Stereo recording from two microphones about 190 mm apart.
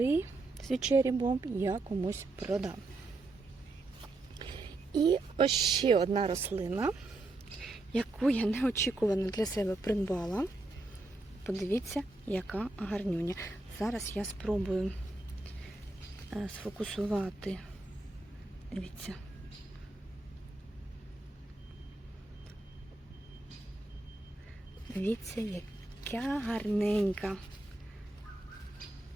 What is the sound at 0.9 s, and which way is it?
A woman's voice, 20° right (ahead or behind).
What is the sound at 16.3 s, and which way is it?
Speech, centre (ahead or behind).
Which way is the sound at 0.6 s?
Centre (ahead or behind).